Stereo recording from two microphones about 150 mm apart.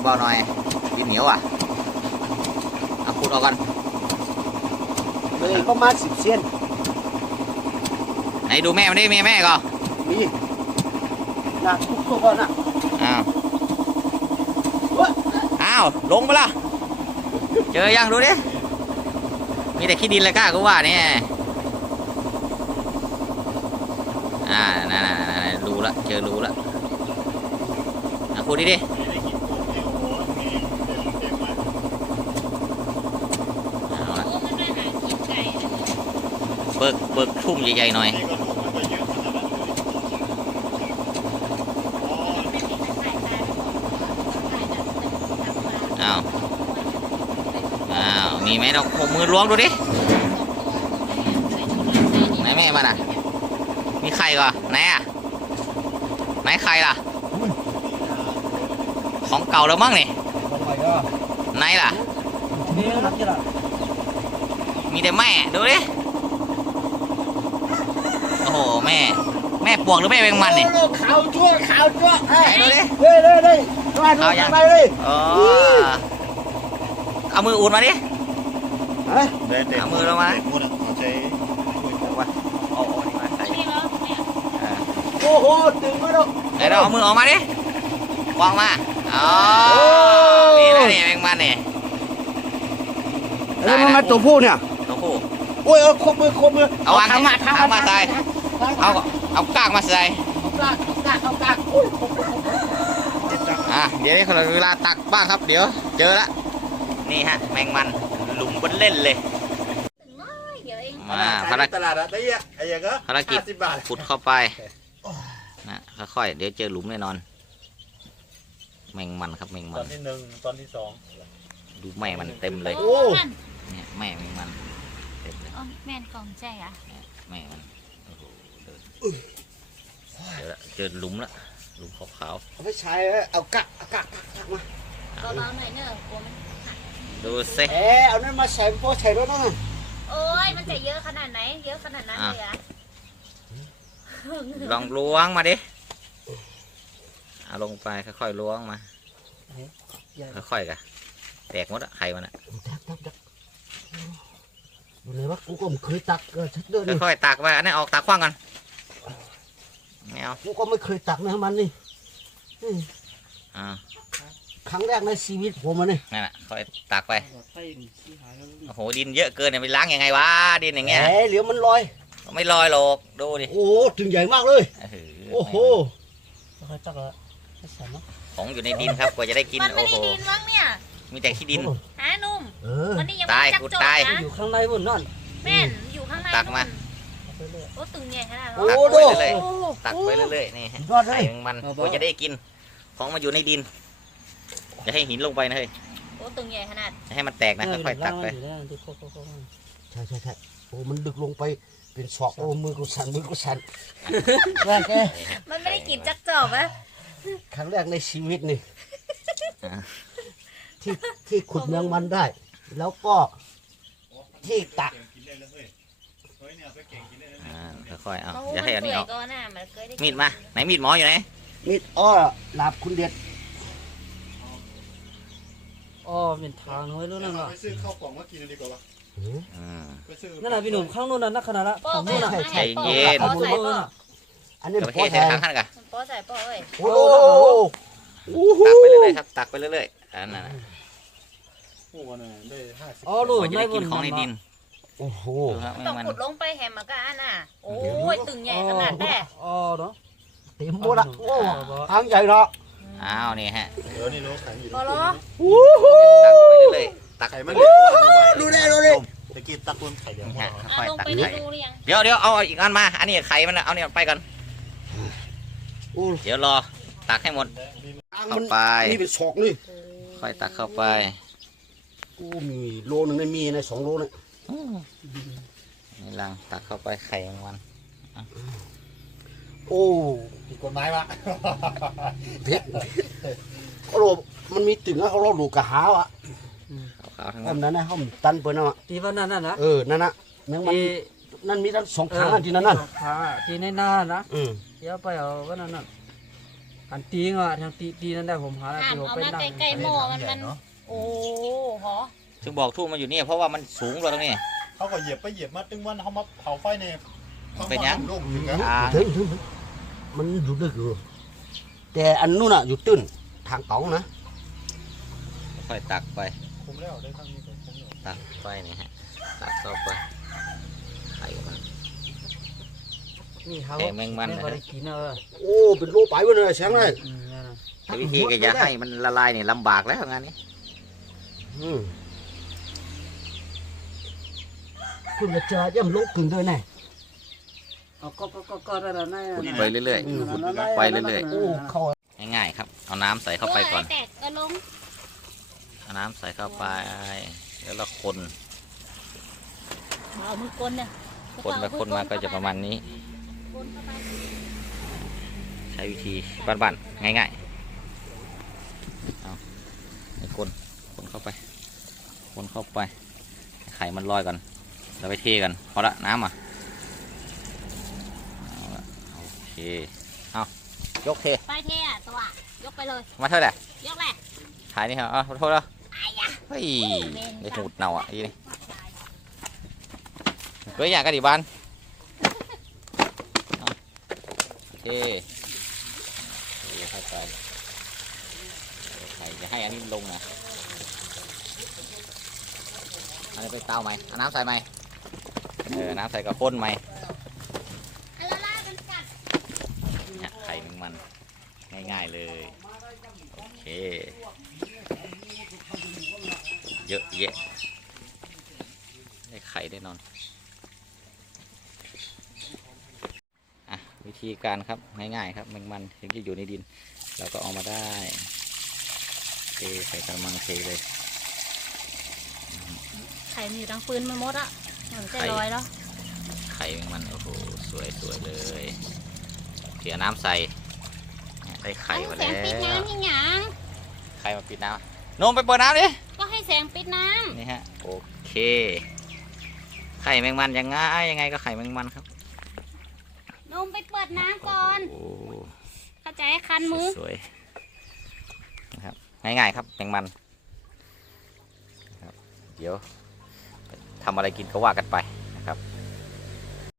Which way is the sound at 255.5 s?
50° right (ahead or behind).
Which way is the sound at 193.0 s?
20° right (ahead or behind).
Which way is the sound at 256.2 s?
10° right (ahead or behind).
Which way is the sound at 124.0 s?
10° left (ahead or behind).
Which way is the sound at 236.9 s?
25° right (ahead or behind).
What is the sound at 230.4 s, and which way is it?
Speech, 45° right (ahead or behind).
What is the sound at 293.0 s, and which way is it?
Speech, 10° left (ahead or behind).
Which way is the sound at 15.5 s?
15° right (ahead or behind).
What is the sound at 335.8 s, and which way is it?
Speech, 40° right (ahead or behind).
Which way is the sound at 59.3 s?
Centre (ahead or behind).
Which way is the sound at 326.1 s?
40° right (ahead or behind).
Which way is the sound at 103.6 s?
10° right (ahead or behind).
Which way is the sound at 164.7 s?
30° right (ahead or behind).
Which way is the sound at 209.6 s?
20° right (ahead or behind).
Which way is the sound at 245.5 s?
5° right (ahead or behind).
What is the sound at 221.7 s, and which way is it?
Speech, 50° right (ahead or behind).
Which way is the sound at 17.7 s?
5° left (ahead or behind).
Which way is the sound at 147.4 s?
10° right (ahead or behind).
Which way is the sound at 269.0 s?
70° right (ahead or behind).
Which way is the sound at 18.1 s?
15° left (ahead or behind).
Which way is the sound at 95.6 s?
Centre (ahead or behind).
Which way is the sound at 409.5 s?
5° right (ahead or behind).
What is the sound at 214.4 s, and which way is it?
Speech, 30° right (ahead or behind).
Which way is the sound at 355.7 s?
10° right (ahead or behind).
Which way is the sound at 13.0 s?
10° right (ahead or behind).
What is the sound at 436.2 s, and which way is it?
Speech, 30° right (ahead or behind).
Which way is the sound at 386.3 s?
10° left (ahead or behind).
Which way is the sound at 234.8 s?
5° right (ahead or behind).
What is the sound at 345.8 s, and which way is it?
Speech, 5° left (ahead or behind).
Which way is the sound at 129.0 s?
90° right.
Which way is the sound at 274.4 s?
35° right (ahead or behind).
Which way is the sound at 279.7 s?
25° right (ahead or behind).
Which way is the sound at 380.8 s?
Centre (ahead or behind).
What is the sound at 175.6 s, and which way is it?
Speech, 50° right (ahead or behind).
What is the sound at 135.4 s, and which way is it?
Speech, 20° left (ahead or behind).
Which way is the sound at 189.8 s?
10° left (ahead or behind).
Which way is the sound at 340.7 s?
25° right (ahead or behind).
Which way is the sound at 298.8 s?
45° left (ahead or behind).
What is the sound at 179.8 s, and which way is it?
A man's voice, 25° right (ahead or behind).